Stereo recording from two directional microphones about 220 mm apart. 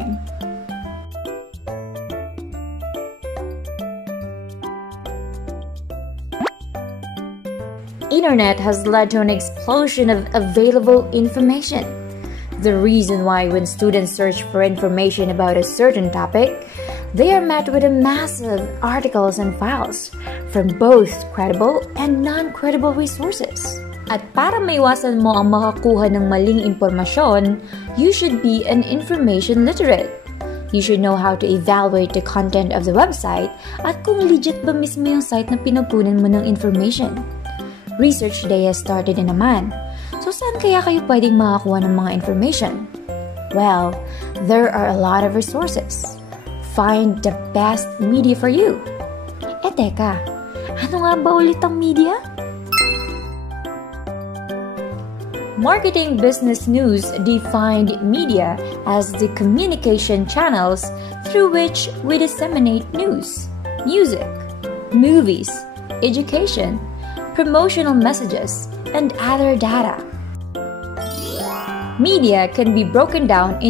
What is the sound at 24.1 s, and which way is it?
A woman's voice, 15° left (ahead or behind).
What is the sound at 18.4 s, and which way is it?
Speech, 10° left (ahead or behind).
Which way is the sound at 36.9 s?
20° left (ahead or behind).